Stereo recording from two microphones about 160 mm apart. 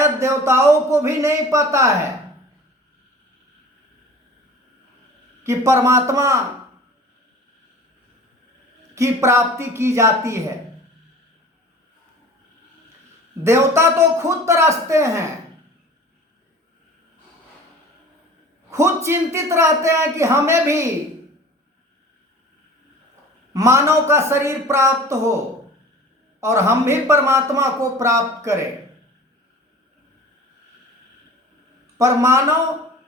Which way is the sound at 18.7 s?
15° right (ahead or behind).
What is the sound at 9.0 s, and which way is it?
A man's voice, 15° right (ahead or behind).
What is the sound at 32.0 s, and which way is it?
A man's voice, 20° right (ahead or behind).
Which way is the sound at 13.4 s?
15° right (ahead or behind).